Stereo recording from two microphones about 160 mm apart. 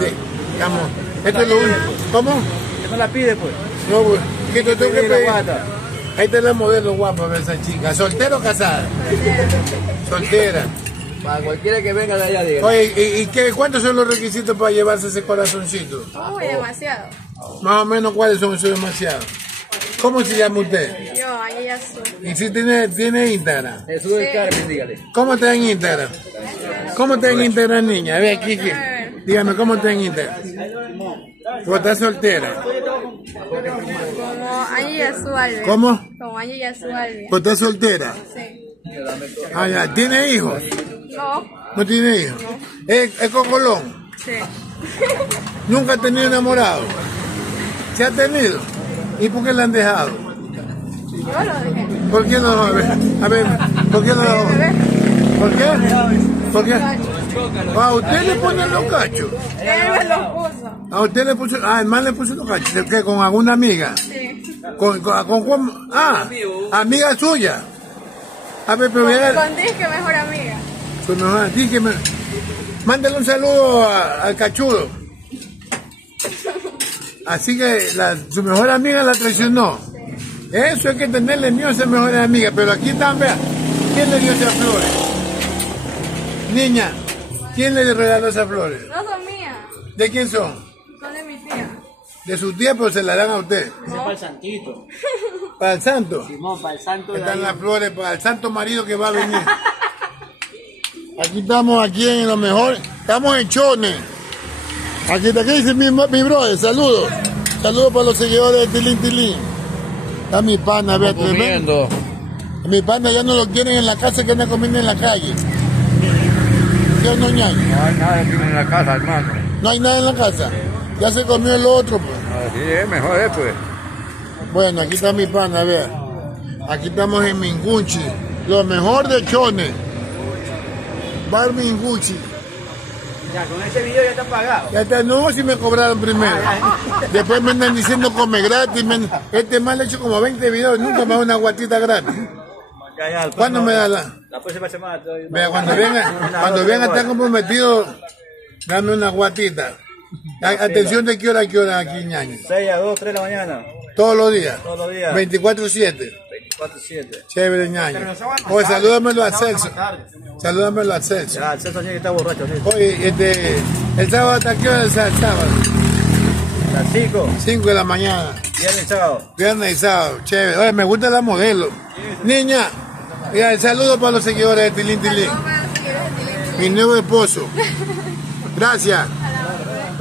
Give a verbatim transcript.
Vamos. Esto es lo único. ¿Cómo? ¿Qué no la pide, pues? No, pues. ¿Qué te tengo que pedir? Ahí está la modelo guapa de esa chica. ¿Soltera o casada? Soltera. Para cualquiera que venga de allá, diga. Oye, ¿y, y qué, cuántos son los requisitos para llevarse ese corazoncito? Oh, demasiado. Más o menos, ¿cuáles son esos demasiados? ¿Cómo se llama usted? Yo, ahí ya soy. ¿Y si tiene, tiene Instagram? Jesús del Carmen, dígale. ¿Cómo está en Instagram? ¿Cómo está en Instagram, niña? A ver, aquí, aquí. Dígame, ¿cómo está en Instagram? ¿O está soltera? Como Angie Yasu Alves. ¿Cómo? Como Angie Yasu Alves. ¿O está soltera? Sí. Ah, ya. ¿Tiene hijos? No. ¿No tiene hijos? No. ¿Es, es cocolón? Sí. ¿Nunca ha tenido enamorado? ¿Se ha tenido? ¿Y por qué la han dejado? Yo lo dejé. ¿Por qué no? A ver, a ver, ¿por qué no? ¿Por qué? ¿Por qué? ¿A usted le ponen los cachos? Él me los puso. ¿A usted le puso? Ah, el man le puso los cachos. ¿Qué? ¿Con alguna amiga? Sí. ¿Con, con, con, con ah, amiga suya? A ver, pero mira. Con disque mejor amiga. Con mejor, disque mejor. Mándale un saludo a, al cachudo. Así que la, su mejor amiga la traicionó. Sí. Eso hay que tenerle miedo a esa mejor amiga. Pero aquí están, vean. ¿Quién le dio esas flores? Niña, ¿quién le regaló esas flores? No son mías. ¿De quién son? Son de mi tía. De su tía, pero se la dan a usted. No. Es para el santito. ¿Para el santo? Simón, para el santo. Están las flores para el santo marido que va a venir. Aquí estamos, aquí en lo mejor. Estamos en Chone. Aquí está, ¿qué dice mi, mi brother? Saludos. Saludos para los seguidores de Tilín Tilín. Está mi pana, vea, tremendo. Mi pana ya no lo quieren en la casa, que anda comiendo en la calle. ¿Sí o no, ñaño? No hay nada en la casa, hermano. ¿No hay nada en la casa? Ya se comió el otro, pues. Así es, mejor es, pues. Bueno, aquí está mi pana, vea. Aquí estamos en Minguchi. Lo mejor de Chone. Bar Minguchi. Ya, con ese video ya está pagado. Ya está, no, si me cobraron primero. Después me andan diciendo come gratis. Me, este mal hecho como veinte videos, nunca me da una guatita gratis. Ya, ya, ¿cuándo no, me da la? La próxima semana. Vea, cuando venga, cuando venga están comprometidos, dame una guatita. Atención, ¿de qué hora a qué hora aquí, ñaño? seis a dos, tres de la mañana. ¿Todos los días? Todos los días. veinticuatro siete. veinticuatro siete. Chévere, ñaño. Oye, salúdamelo a Celso. Salúdamelo a Celso. Ya, el Celso tiene que estar borracho. ¿Sí? Oye, este, el sábado, ¿hasta qué hora es el sábado? A las cinco. cinco de la mañana. Viernes y sábado. Viernes y sábado, chévere. Oye, me gusta la modelo. Sí, sí. Niña, mira, el saludo para los seguidores de Tilín Tilín. Mi nuevo esposo. Gracias.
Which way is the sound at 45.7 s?
15° left (ahead or behind).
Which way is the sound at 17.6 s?
Centre (ahead or behind).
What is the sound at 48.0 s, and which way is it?
A man's voice, 10° left (ahead or behind).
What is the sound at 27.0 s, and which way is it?
A woman's voice, 15° left (ahead or behind).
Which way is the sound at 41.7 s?
20° left (ahead or behind).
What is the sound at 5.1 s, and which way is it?
A man's voice, 15° left (ahead or behind).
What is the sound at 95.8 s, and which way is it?
A man's voice, 15° left (ahead or behind).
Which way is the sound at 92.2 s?
5° left (ahead or behind).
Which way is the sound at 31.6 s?
10° left (ahead or behind).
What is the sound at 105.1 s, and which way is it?
Speech, 15° left (ahead or behind).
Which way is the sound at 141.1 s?
Centre (ahead or behind).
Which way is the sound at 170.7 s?
15° left (ahead or behind).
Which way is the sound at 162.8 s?
5° left (ahead or behind).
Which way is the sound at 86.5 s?
Centre (ahead or behind).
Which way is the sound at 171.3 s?
5° left (ahead or behind).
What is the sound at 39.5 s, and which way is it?
A woman's voice, 10° left (ahead or behind).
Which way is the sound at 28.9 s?
15° left (ahead or behind).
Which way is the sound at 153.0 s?
15° left (ahead or behind).